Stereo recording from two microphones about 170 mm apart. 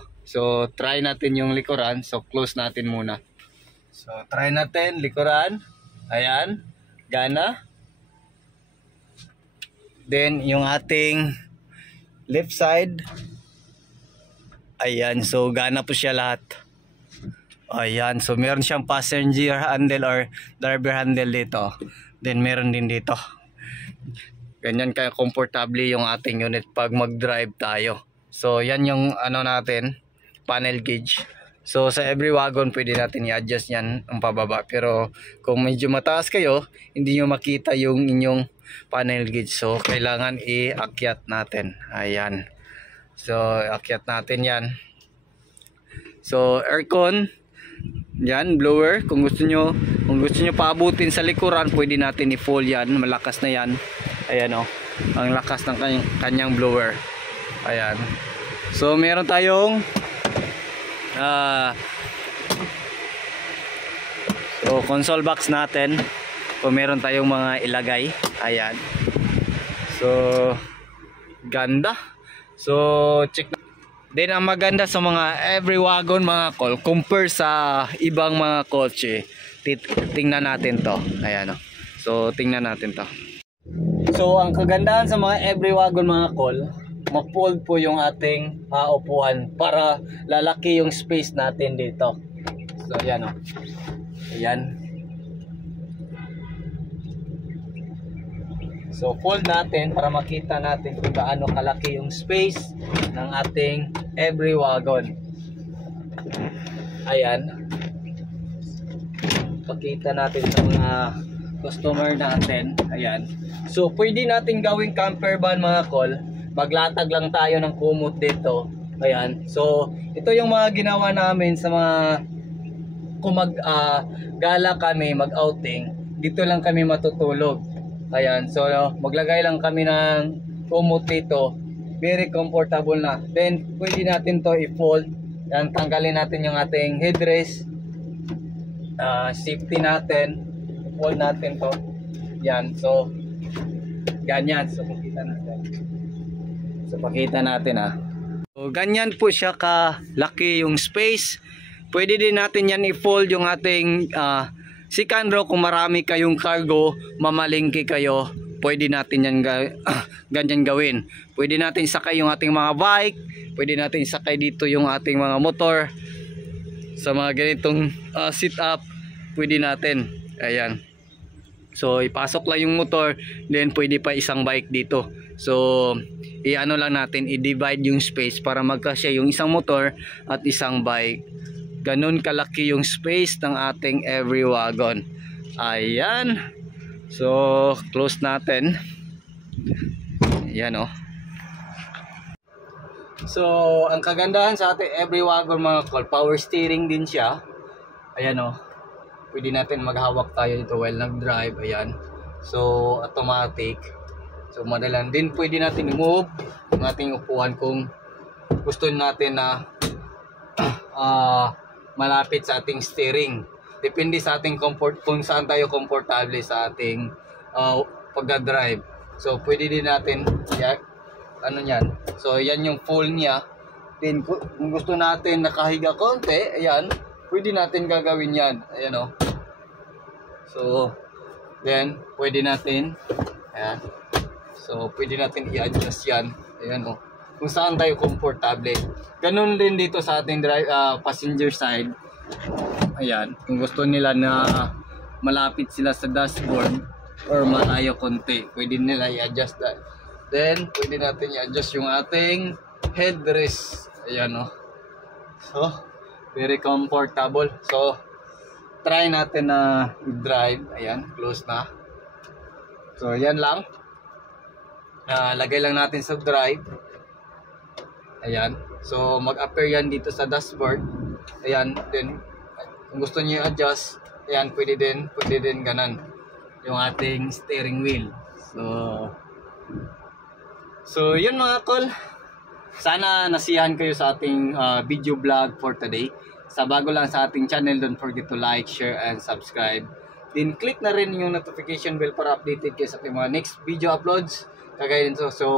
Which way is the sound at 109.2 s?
65° left (ahead or behind).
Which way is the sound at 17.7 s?
Centre (ahead or behind).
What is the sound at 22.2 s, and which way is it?
Speech, centre (ahead or behind).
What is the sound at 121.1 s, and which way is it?
Speech, centre (ahead or behind).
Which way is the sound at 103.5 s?
Centre (ahead or behind).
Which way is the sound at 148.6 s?
Centre (ahead or behind).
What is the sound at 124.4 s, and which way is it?
A man's voice, 5° left (ahead or behind).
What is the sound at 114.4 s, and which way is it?
Speech, 5° right (ahead or behind).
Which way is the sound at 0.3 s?
5° left (ahead or behind).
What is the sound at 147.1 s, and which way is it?
Speech, 35° right (ahead or behind).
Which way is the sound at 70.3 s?
15° left (ahead or behind).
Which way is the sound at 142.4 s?
10° left (ahead or behind).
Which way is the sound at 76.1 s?
15° left (ahead or behind).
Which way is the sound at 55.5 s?
25° left (ahead or behind).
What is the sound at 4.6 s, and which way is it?
Speech, 5° right (ahead or behind).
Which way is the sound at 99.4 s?
5° right (ahead or behind).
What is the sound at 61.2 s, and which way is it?
Speech, 5° right (ahead or behind).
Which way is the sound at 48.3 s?
10° left (ahead or behind).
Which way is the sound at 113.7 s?
10° left (ahead or behind).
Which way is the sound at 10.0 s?
10° left (ahead or behind).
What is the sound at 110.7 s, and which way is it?
Speech, 15° left (ahead or behind).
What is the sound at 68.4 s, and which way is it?
Speech, 15° left (ahead or behind).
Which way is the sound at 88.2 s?
25° right (ahead or behind).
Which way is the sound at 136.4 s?
5° left (ahead or behind).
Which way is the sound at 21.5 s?
20° right (ahead or behind).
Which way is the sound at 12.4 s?
40° right (ahead or behind).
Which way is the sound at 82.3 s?
5° left (ahead or behind).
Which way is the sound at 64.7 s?
5° right (ahead or behind).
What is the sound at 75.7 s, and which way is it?
Speech, 40° left (ahead or behind).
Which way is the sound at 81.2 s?
25° left (ahead or behind).